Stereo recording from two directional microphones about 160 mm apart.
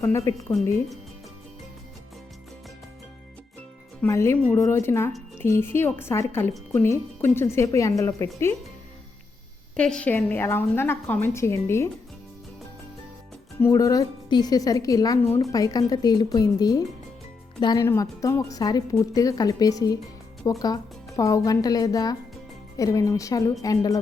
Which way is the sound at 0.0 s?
20° left (ahead or behind).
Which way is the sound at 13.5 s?
20° left (ahead or behind).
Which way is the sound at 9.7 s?
5° left (ahead or behind).